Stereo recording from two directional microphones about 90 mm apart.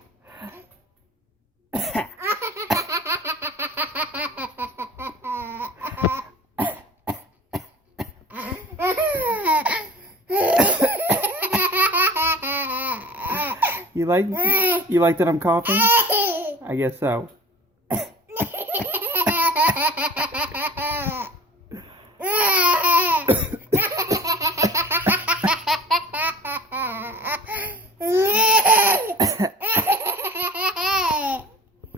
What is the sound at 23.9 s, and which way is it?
Laughter, 35° right (ahead or behind).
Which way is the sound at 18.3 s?
20° right (ahead or behind).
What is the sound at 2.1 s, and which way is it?
Laughter, 25° right (ahead or behind).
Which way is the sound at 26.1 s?
20° right (ahead or behind).